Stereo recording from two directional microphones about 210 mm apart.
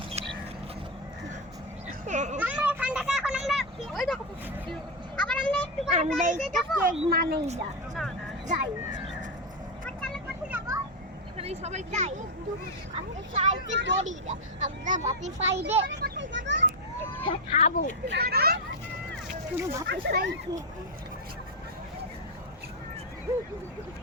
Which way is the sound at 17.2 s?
25° left (ahead or behind).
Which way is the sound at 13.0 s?
35° right (ahead or behind).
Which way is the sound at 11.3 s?
30° right (ahead or behind).